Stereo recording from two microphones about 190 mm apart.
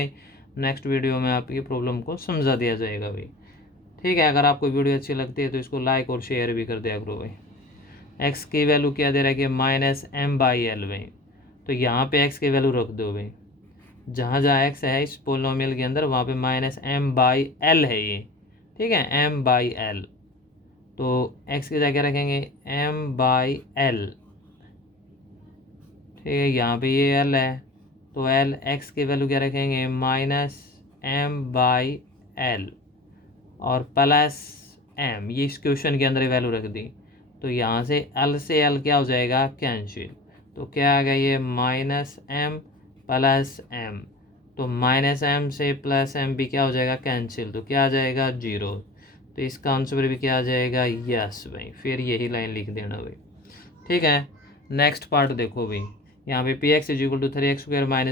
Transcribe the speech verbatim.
Next video में आपकी problem को समझा दिया जाएगा भाई। ठीक है, अगर आपको वीडियो अच्छी लगती है तो इसको लाइक और शेयर भी कर दिया करो भाई। एक्स की वैल्यू क्या दे रहा है कि माइनस एम बाई एल भाई, तो यहाँ पे एक्स की वैल्यू रख दो भाई। जहाँ जहाँ एक्स है इस पोलिनोमियल के अंदर वहाँ पे माइनस एम बाई एल है ये। ठीक है, एम बाई एल, तो एक्स की जगह रखेंगे एम बाई एल। ठीक है, यहाँ पे ये एल है तो एल एक्स की वैल्यू क्या रखेंगे माइनस एम बाई एल और प्लस एम, ये इस क्वेश्चन के अंदर वैल्यू रख दी। तो यहाँ से एल से एल क्या हो जाएगा कैंसिल, तो क्या आ गया ये माइनस एम प्लस एम, तो माइनस एम से प्लस एम भी क्या हो जाएगा कैंसिल, तो क्या आ जाएगा जीरो। तो इसका आंसर भी क्या आ जाएगा यस भाई, फिर यही लाइन लिख देना भाई। ठीक है, नेक्स्ट पार्ट देखो भाई, यहाँ पे P x is equal to three x square minus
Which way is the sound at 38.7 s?
50° left (ahead or behind).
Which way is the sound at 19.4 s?
50° left (ahead or behind).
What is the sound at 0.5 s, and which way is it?
Speech, 55° left (ahead or behind).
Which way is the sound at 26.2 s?
50° left (ahead or behind).